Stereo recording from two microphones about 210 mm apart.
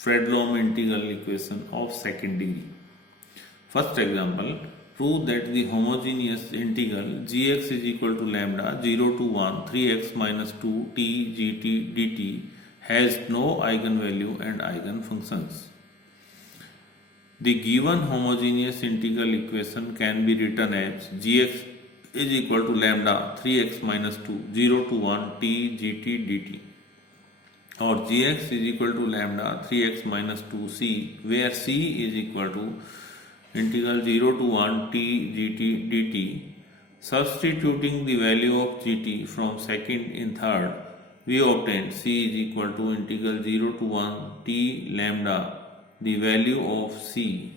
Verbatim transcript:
Fredholm integral equation of second degree. First example, prove that the homogeneous integral gx is equal to lambda zero to one three x minus two t gt dt has no eigenvalue and eigenfunctions. The given homogeneous integral equation can be written as gx is equal to lambda three x minus two zero to one t gt dt, or gx is equal to lambda three x minus two c, where c is equal to integral zero to one t gt dt. Substituting the value of gt from second in third, we obtain c is equal to integral zero to one t lambda, the value of c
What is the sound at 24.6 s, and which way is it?
A man's voice, 55° left (ahead or behind).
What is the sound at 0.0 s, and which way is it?
A man's voice, 60° left (ahead or behind).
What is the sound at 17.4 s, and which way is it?
A man's voice, 60° left (ahead or behind).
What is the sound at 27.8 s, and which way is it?
A man's voice, 60° left (ahead or behind).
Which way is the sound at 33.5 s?
60° left (ahead or behind).